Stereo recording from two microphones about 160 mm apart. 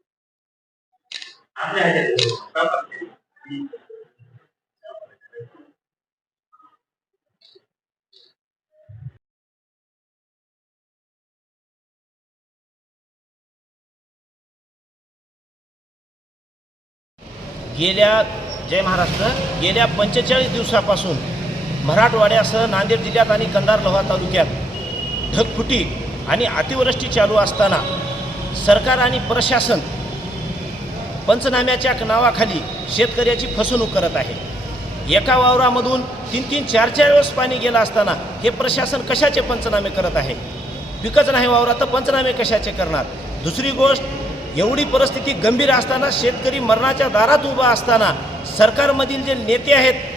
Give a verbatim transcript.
गेल्या जय महाराष्ट्र गेल्या पंचेचाळीस दिवसापासून मराठवाड्यासह नांदेड जिल्ह्यात आणि कंधार लोहा तालुक्यात ढगफुटी आणि अतिवृष्टी चालू असताना सरकार आणि प्रशासन पंचनाम्याच्या नावाखाली शेतकऱ्याची फसवणूक करत आहे. एका वावरामधून तीन तीन चार चार वेळेस पाणी गेलं असताना हे प्रशासन कशाचे पंचनामे करत आहे? पिकच नाही वावरात तर पंचनामे कशाचे करणार? दुसरी गोष्ट, एवढी परिस्थिती गंभीर असताना शेतकरी मरणाच्या दारात उभा असताना सरकारमधील जे नेते आहेत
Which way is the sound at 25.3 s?
35° left (ahead or behind).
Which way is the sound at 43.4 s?
35° left (ahead or behind).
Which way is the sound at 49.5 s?
35° left (ahead or behind).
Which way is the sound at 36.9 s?
35° left (ahead or behind).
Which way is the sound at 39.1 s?
35° left (ahead or behind).